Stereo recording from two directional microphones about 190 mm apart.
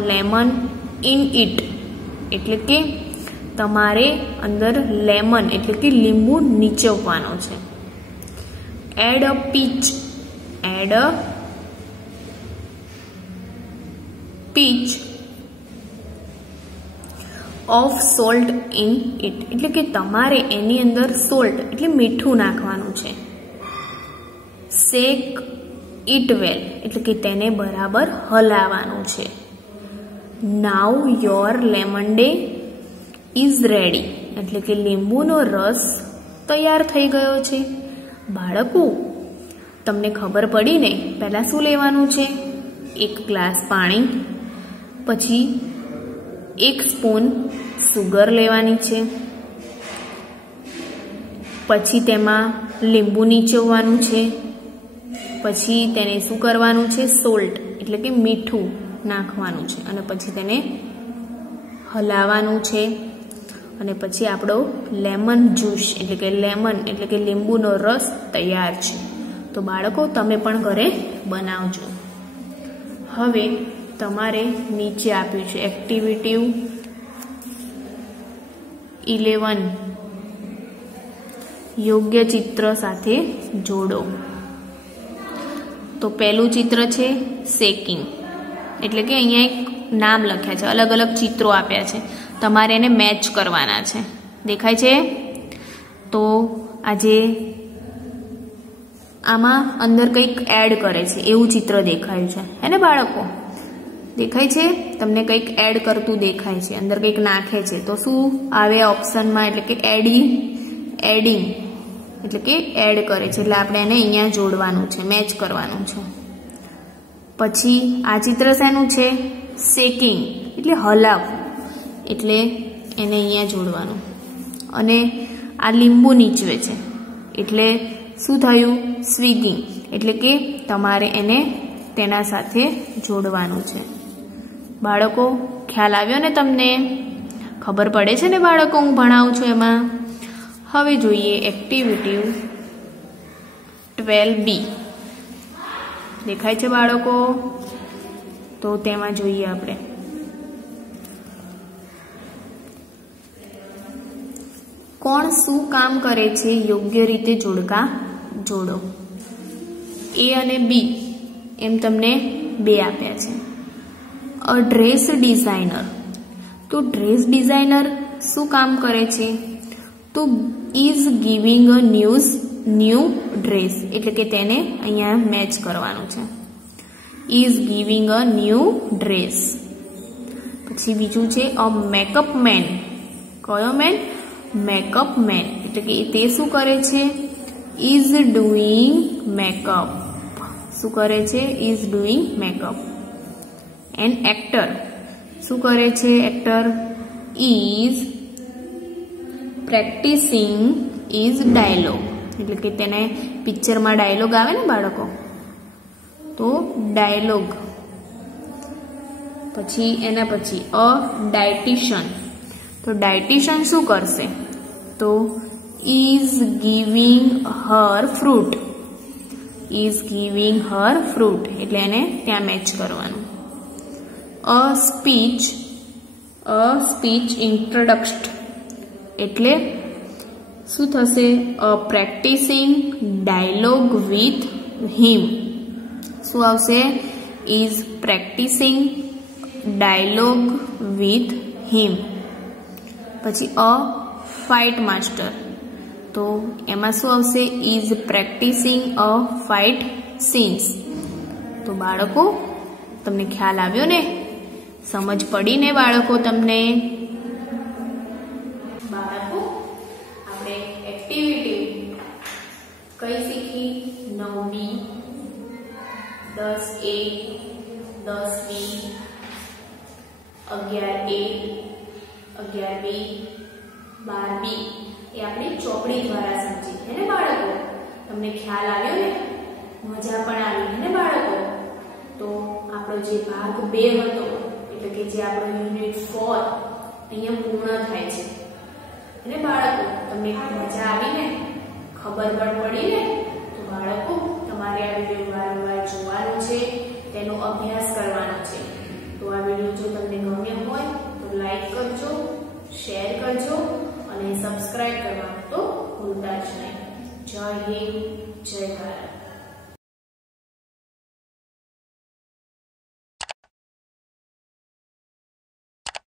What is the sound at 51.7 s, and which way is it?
A woman's voice, 10° left (ahead or behind).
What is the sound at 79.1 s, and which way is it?
A woman's voice, 5° left (ahead or behind).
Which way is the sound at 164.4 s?
15° left (ahead or behind).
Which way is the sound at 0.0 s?
10° left (ahead or behind).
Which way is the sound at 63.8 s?
10° left (ahead or behind).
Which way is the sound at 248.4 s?
15° left (ahead or behind).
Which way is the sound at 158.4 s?
15° left (ahead or behind).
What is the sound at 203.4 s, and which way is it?
A woman's voice, 15° left (ahead or behind).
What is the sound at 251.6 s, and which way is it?
A woman's voice, 15° left (ahead or behind).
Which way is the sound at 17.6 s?
10° left (ahead or behind).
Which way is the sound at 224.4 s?
15° left (ahead or behind).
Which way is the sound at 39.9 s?
10° left (ahead or behind).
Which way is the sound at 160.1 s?
10° left (ahead or behind).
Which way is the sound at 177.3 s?
10° left (ahead or behind).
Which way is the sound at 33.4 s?
10° left (ahead or behind).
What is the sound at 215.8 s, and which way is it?
A woman's voice, 15° left (ahead or behind).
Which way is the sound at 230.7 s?
25° left (ahead or behind).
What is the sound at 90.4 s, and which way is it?
A woman's voice, 5° left (ahead or behind).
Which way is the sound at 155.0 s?
15° left (ahead or behind).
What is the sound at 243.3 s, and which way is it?
A woman's voice, 15° left (ahead or behind).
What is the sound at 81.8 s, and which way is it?
A woman's voice, 10° left (ahead or behind).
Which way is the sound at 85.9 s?
Centre (ahead or behind).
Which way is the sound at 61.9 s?
15° left (ahead or behind).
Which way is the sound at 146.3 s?
10° left (ahead or behind).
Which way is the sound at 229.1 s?
15° left (ahead or behind).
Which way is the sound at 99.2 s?
20° left (ahead or behind).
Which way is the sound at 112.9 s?
15° left (ahead or behind).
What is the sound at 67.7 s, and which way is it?
A woman's voice, 10° left (ahead or behind).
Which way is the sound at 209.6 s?
25° left (ahead or behind).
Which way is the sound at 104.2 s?
15° left (ahead or behind).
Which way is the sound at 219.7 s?
10° left (ahead or behind).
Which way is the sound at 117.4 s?
15° left (ahead or behind).